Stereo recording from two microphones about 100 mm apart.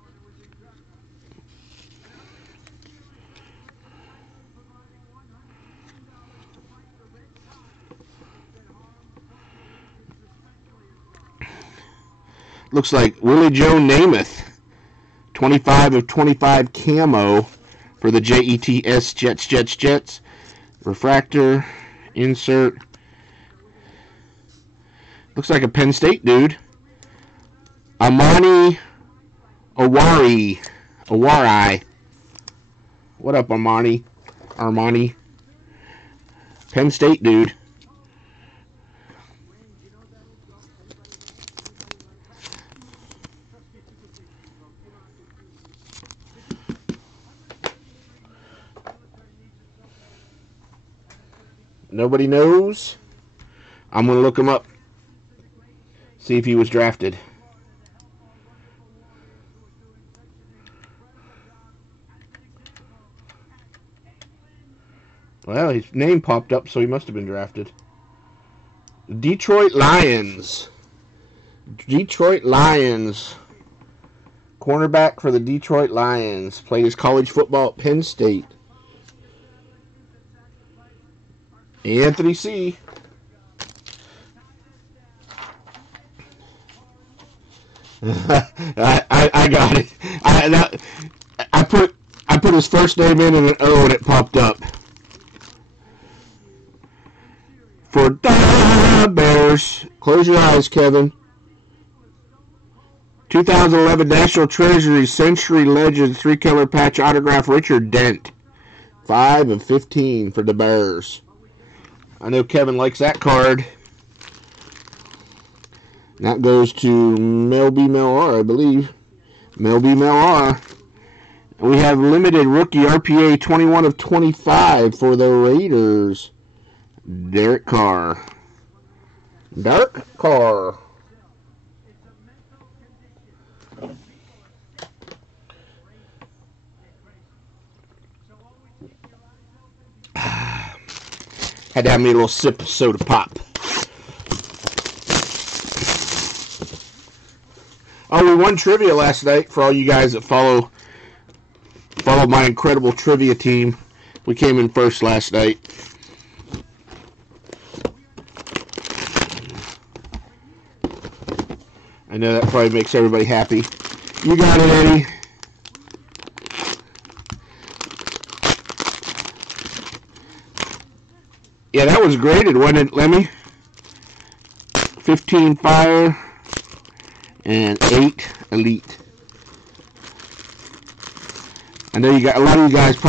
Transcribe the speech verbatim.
Looks like Willie Joe Namath, twenty-five of twenty-five camo for the J E T S Jets, Jets, Jets. Refractor, insert. Looks like a Penn State dude. Amani Owari. Owari. What up, Amani? Armani. Penn State dude. Nobody knows. I'm going to look him up. See if he was drafted. Well, his name popped up, so he must have been drafted. Detroit Lions. Detroit Lions. Cornerback for the Detroit Lions. Played his college football at Penn State. Anthony C. I, I I got it. I that, I put I put his first name in and an O and it popped up. For the Bears. Close your eyes, Kevin. two thousand eleven National Treasury Century Legend three color patch autograph Richard Dent. five of fifteen for the Bears. I know Kevin likes that card. That goes to Mel B. Mel R, I believe. Mel B. Mel R. We have limited rookie R P A twenty-one of twenty-five for the Raiders. Derek Carr. Derek Carr. Had to have me a little sip of soda pop. Oh, we won trivia last night for all you guys that follow follow my incredible trivia team. We came in first last night. I know that probably makes everybody happy. You got it, Eddie. Yeah, that was graded, wasn't it, Lemmy? fifteen Fire and eight Elite. I know you got a lot of you guys.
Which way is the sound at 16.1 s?
30° right (ahead or behind).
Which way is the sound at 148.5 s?
35° right (ahead or behind).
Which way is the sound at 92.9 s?
50° right (ahead or behind).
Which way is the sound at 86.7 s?
90° right.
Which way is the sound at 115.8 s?
35° right (ahead or behind).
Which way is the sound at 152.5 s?
35° right (ahead or behind).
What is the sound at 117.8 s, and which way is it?
Speech, 55° right (ahead or behind).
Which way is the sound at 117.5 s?
65° right (ahead or behind).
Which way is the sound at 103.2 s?
20° right (ahead or behind).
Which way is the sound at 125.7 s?
90° right.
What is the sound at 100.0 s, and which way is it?
Speech, 40° right (ahead or behind).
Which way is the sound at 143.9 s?
Centre (ahead or behind).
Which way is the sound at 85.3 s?
80° right.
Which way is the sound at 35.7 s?
20° right (ahead or behind).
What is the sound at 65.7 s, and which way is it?
Speech, 5° left (ahead or behind).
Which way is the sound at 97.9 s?
20° right (ahead or behind).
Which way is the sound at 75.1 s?
25° left (ahead or behind).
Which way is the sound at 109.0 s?
40° right (ahead or behind).